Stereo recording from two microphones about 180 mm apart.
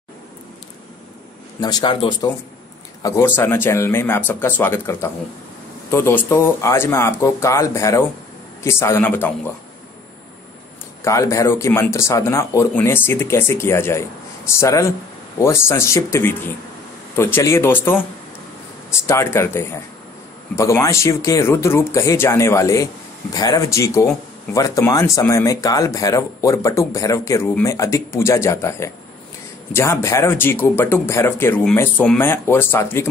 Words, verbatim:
नमस्कार दोस्तों, अघोर सरना चैनल में मैं आप सबका स्वागत करता हूं। तो दोस्तों, आज मैं आपको काल भैरव की साधना बताऊंगा। काल भैरव की मंत्र साधना और उन्हें सिद्ध कैसे किया जाए, सरल और संक्षिप्त विधि। तो चलिए दोस्तों स्टार्ट करते हैं। भगवान शिव के रुद्र रूप कहे जाने वाले भैरव जी को वर्तमान समय में काल भैरव और बटुक भैरव के रूप में अधिक पूजा जाता है। जहां भैरव जी को बटुक भैरव के रूप में सौम्य और सात्विक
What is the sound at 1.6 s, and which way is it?
A man's voice, 20° left (ahead or behind).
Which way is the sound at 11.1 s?
15° left (ahead or behind).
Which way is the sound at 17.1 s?
10° left (ahead or behind).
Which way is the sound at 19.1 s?
15° left (ahead or behind).